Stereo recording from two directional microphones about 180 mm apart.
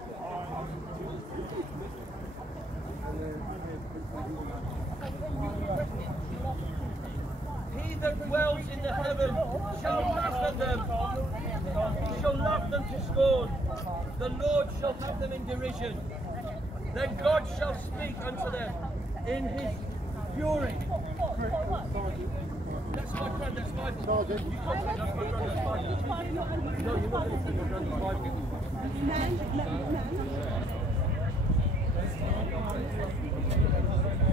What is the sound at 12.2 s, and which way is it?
Vehicle, centre (ahead or behind).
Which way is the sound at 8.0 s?
10° left (ahead or behind).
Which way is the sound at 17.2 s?
Centre (ahead or behind).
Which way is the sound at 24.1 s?
45° right (ahead or behind).